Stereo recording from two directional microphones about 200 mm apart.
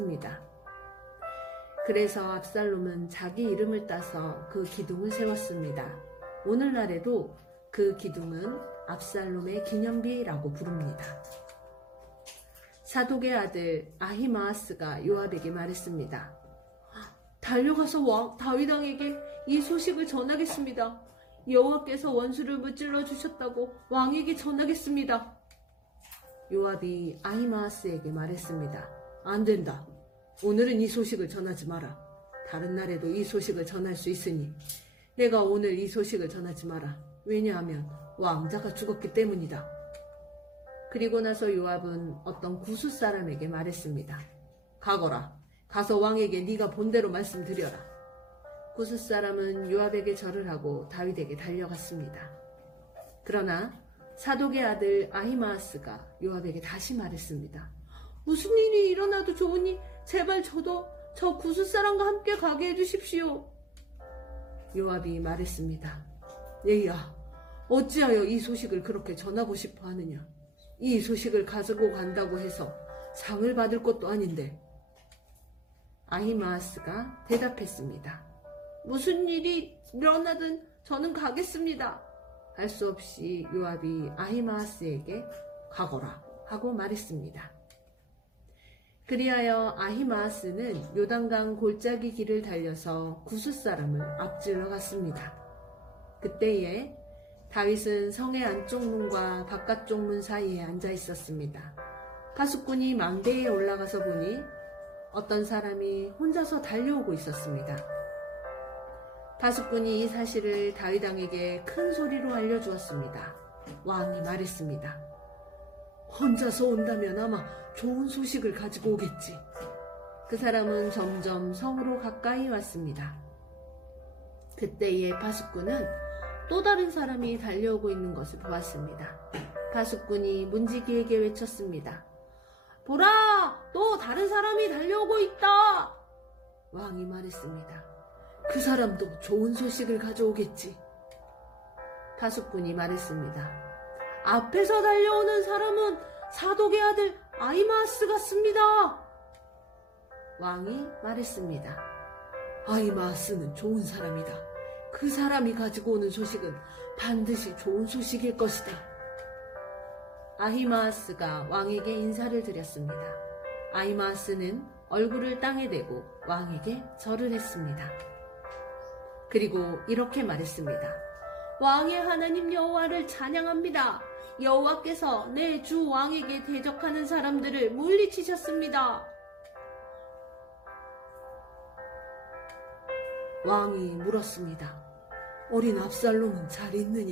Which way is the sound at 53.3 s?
55° right (ahead or behind).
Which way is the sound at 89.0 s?
55° right (ahead or behind).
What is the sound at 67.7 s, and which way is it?
A woman's voice, 55° right (ahead or behind).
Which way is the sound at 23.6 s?
55° right (ahead or behind).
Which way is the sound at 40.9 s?
55° right (ahead or behind).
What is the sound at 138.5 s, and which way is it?
Speech, 55° right (ahead or behind).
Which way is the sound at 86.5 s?
55° right (ahead or behind).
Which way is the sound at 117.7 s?
55° right (ahead or behind).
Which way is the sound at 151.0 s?
60° right (ahead or behind).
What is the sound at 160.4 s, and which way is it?
Speech, 55° right (ahead or behind).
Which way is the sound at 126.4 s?
55° right (ahead or behind).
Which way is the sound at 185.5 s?
55° right (ahead or behind).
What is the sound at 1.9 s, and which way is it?
A woman's voice, 55° right (ahead or behind).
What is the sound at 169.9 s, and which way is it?
A woman's voice, 55° right (ahead or behind).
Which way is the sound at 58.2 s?
55° right (ahead or behind).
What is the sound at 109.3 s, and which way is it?
A woman's voice, 55° right (ahead or behind).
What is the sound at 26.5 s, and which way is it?
A woman's voice, 60° right (ahead or behind).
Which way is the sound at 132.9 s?
55° right (ahead or behind).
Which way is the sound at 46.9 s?
55° right (ahead or behind).